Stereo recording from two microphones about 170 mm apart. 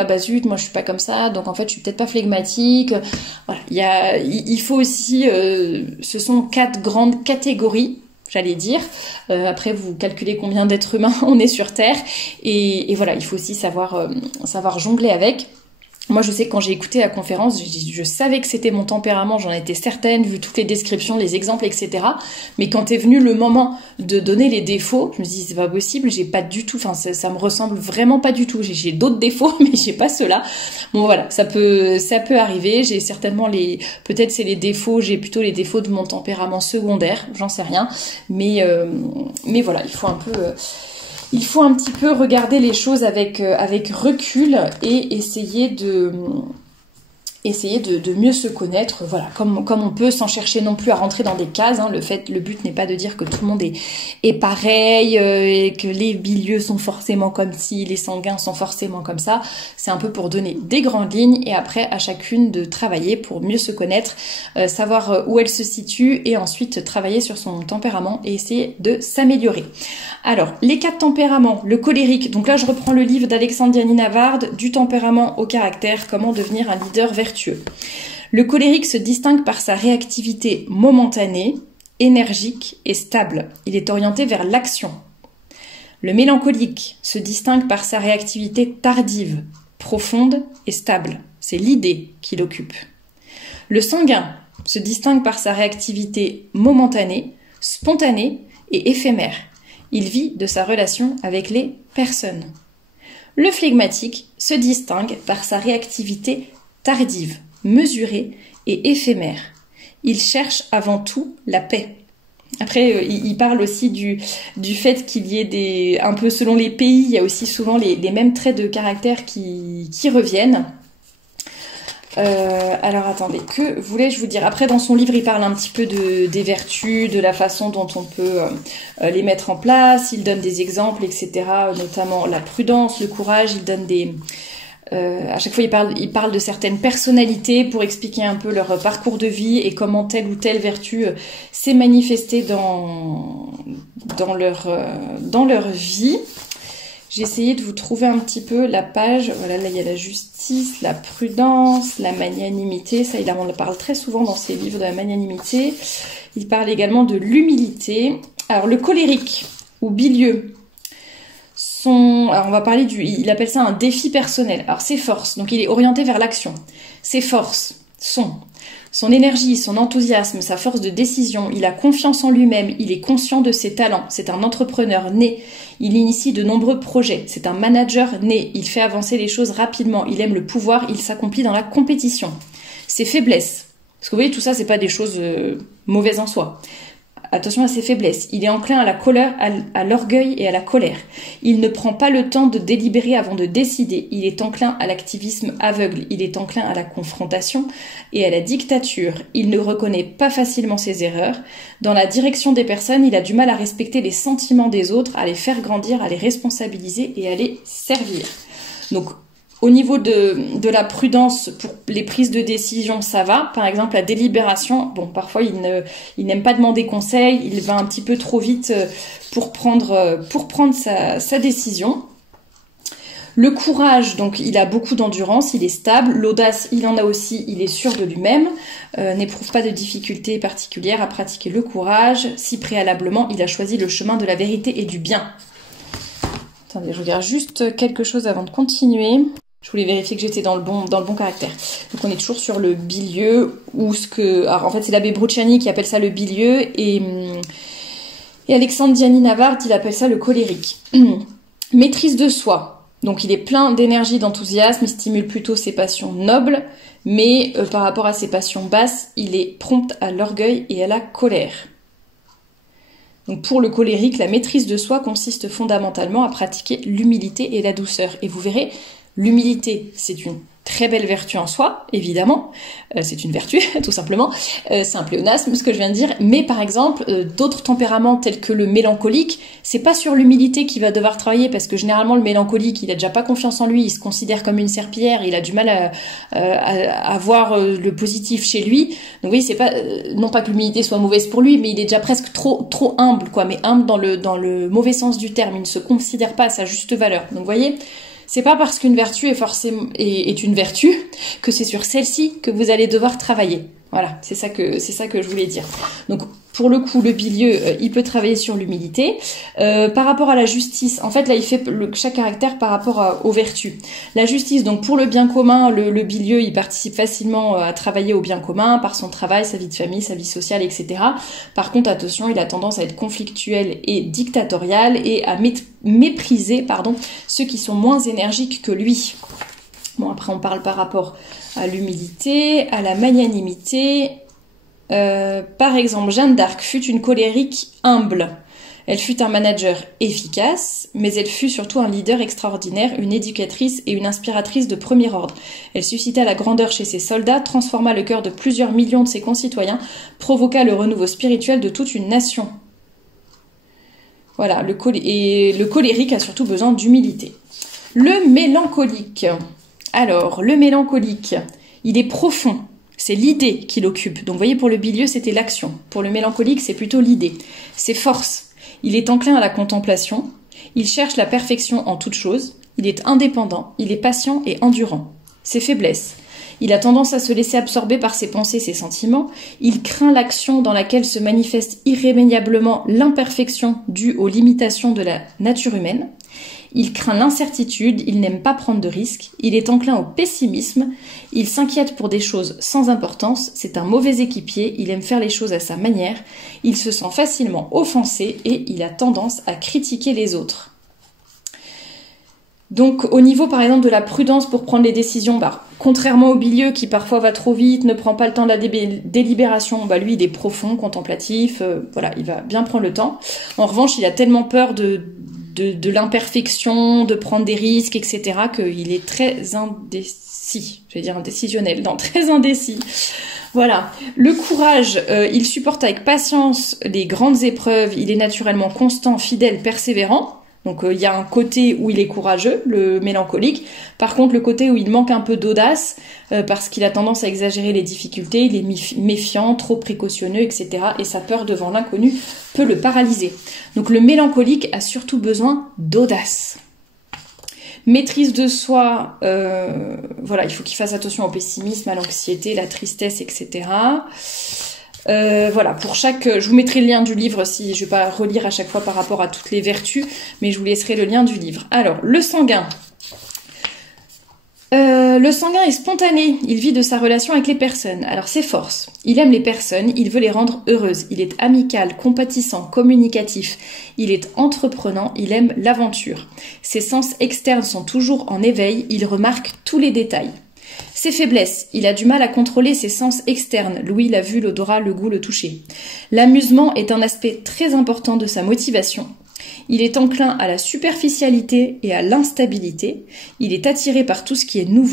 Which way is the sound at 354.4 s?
40° right (ahead or behind).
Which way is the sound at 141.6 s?
45° right (ahead or behind).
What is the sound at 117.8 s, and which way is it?
Speech, 45° right (ahead or behind).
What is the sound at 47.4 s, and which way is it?
Speech, 30° right (ahead or behind).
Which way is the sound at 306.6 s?
35° right (ahead or behind).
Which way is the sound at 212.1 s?
45° right (ahead or behind).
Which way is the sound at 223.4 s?
40° right (ahead or behind).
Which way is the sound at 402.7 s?
40° right (ahead or behind).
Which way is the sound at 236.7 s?
30° right (ahead or behind).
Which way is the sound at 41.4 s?
30° right (ahead or behind).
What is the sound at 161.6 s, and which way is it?
Speech, 40° right (ahead or behind).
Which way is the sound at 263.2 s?
40° right (ahead or behind).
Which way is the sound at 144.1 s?
45° right (ahead or behind).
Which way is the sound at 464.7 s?
40° right (ahead or behind).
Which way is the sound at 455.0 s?
45° right (ahead or behind).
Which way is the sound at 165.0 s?
40° right (ahead or behind).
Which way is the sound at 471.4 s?
40° right (ahead or behind).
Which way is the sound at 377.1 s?
35° right (ahead or behind).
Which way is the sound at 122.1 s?
40° right (ahead or behind).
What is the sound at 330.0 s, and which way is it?
A woman's voice, 40° right (ahead or behind).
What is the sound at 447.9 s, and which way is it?
A woman's voice, 40° right (ahead or behind).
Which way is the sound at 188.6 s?
45° right (ahead or behind).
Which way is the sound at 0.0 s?
30° right (ahead or behind).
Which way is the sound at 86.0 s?
40° right (ahead or behind).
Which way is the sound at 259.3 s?
35° right (ahead or behind).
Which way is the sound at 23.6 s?
35° right (ahead or behind).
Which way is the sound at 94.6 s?
40° right (ahead or behind).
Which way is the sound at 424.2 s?
40° right (ahead or behind).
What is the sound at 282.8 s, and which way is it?
Speech, 35° right (ahead or behind).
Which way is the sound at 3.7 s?
45° right (ahead or behind).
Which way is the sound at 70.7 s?
40° right (ahead or behind).